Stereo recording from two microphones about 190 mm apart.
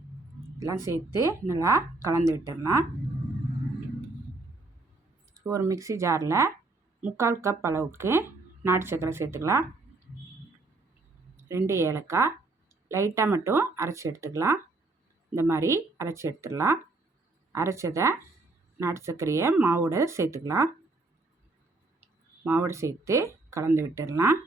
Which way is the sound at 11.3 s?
15° right (ahead or behind).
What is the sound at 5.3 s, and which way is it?
Speech, 15° right (ahead or behind).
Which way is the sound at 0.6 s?
15° right (ahead or behind).